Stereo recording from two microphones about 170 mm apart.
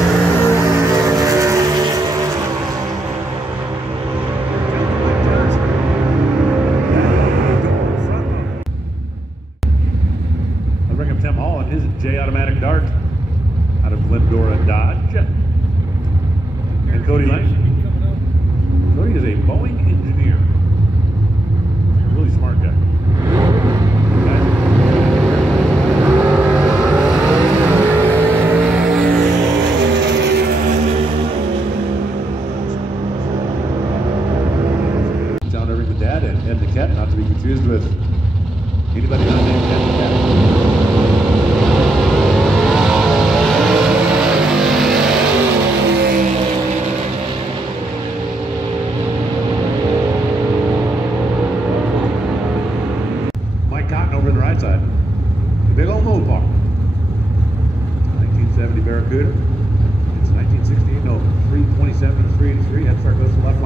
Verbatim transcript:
Tim Hall and his J Automatic Dart out of Glendora Dodge. And Cody Lane. Cody is a Boeing engineer. He's a really smart guy. John Irving the dad and Ed Niket, not to be confused with anybody not named Ed Niket. Over on the right side, the big old Mopar, nineteen seventy Barracuda. It's nineteen sixty-eight, no, three twenty-seven, three eighty-three. Had to start goes to the left line.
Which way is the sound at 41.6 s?
Centre (ahead or behind).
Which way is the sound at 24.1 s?
10° right (ahead or behind).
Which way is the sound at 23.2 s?
20° right (ahead or behind).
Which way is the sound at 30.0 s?
90° right.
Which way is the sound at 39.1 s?
Centre (ahead or behind).